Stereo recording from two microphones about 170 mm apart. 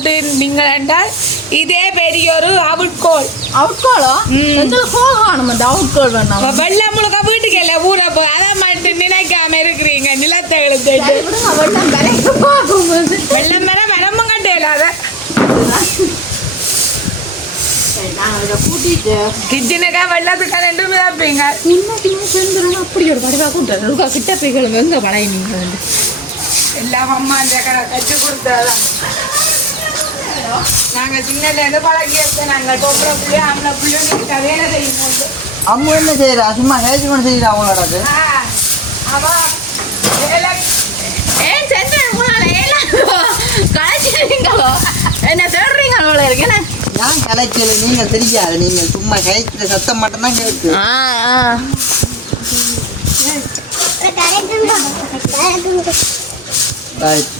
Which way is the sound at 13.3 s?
45° left (ahead or behind).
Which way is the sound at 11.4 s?
15° left (ahead or behind).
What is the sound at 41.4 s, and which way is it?
Children playing, 70° left (ahead or behind).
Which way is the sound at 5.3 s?
15° left (ahead or behind).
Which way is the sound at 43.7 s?
70° left (ahead or behind).